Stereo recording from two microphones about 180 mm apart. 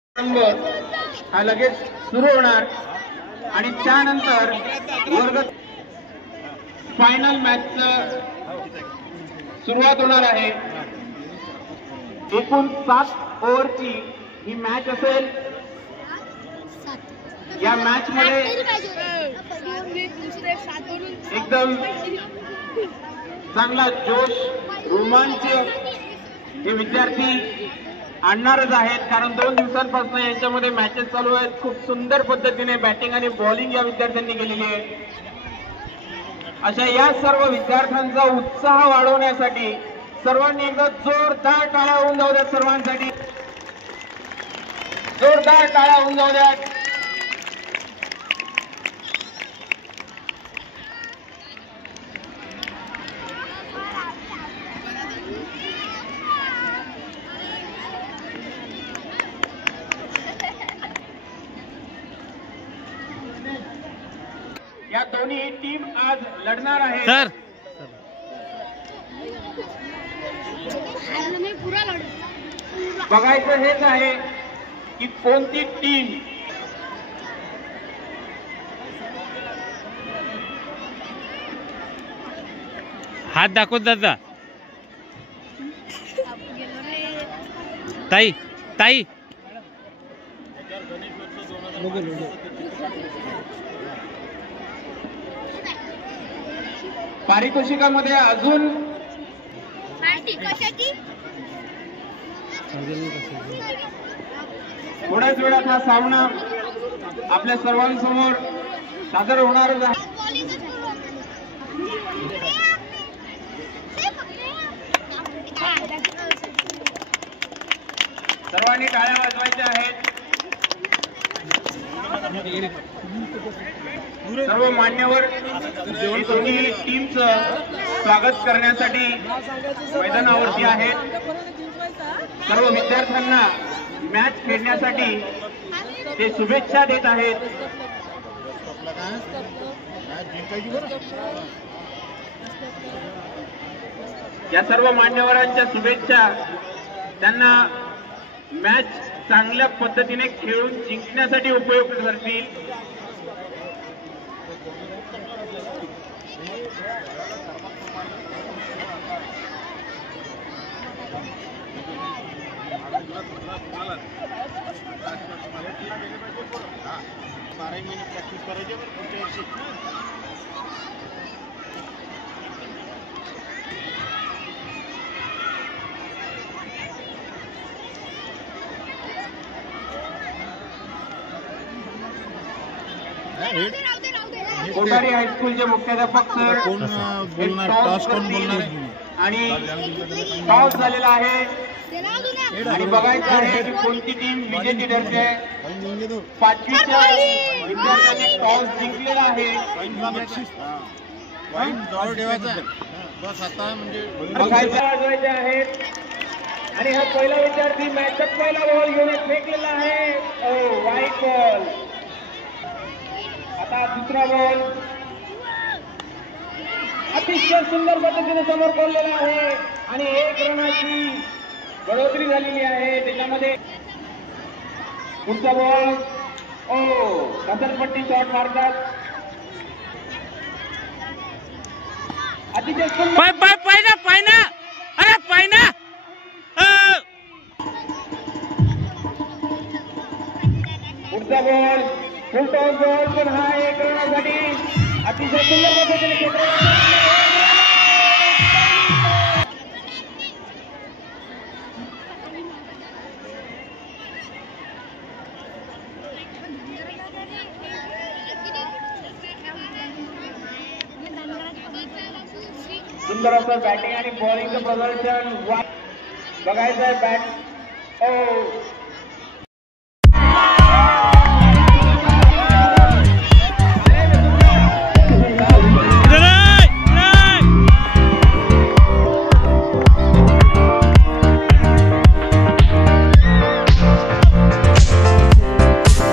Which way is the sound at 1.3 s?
65° right (ahead or behind).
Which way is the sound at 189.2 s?
55° right (ahead or behind).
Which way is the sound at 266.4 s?
70° right (ahead or behind).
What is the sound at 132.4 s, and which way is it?
Speech, 65° right (ahead or behind).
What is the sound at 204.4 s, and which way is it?
A man's voice, 65° right (ahead or behind).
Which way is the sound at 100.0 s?
75° right (ahead or behind).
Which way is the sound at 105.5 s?
80° right.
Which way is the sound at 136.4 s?
55° right (ahead or behind).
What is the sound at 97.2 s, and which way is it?
A man's voice, 55° right (ahead or behind).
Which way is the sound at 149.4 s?
70° right (ahead or behind).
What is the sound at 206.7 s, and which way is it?
Speech, 75° right (ahead or behind).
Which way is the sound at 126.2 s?
60° right (ahead or behind).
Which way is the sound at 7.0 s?
80° right.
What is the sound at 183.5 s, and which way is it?
Chatter, 35° right (ahead or behind).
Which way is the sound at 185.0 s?
65° right (ahead or behind).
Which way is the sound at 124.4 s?
70° right (ahead or behind).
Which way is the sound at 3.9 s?
60° right (ahead or behind).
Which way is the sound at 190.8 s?
55° right (ahead or behind).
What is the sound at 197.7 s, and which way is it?
A child's voice, 25° right (ahead or behind).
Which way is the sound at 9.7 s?
65° right (ahead or behind).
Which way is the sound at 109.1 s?
55° right (ahead or behind).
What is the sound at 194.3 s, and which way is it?
A man's voice, 60° right (ahead or behind).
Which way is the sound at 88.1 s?
5° right (ahead or behind).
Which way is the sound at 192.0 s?
40° right (ahead or behind).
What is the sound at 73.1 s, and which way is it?
A man's voice, 80° right.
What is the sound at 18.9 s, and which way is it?
Speech, 60° right (ahead or behind).